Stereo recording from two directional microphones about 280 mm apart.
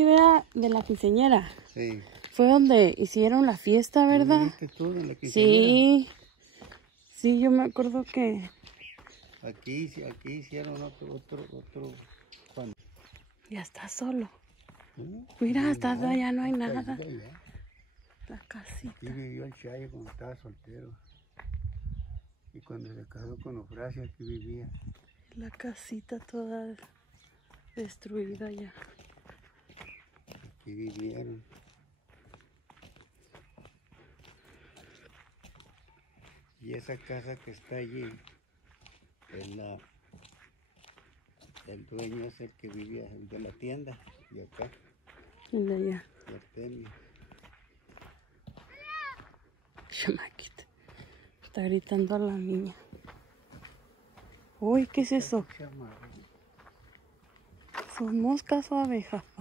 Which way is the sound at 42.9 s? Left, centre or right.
Left.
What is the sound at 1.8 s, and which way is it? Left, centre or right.
Speech, right.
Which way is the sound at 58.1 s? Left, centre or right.
Centre.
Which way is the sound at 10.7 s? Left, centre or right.
Right.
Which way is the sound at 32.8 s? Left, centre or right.
Centre.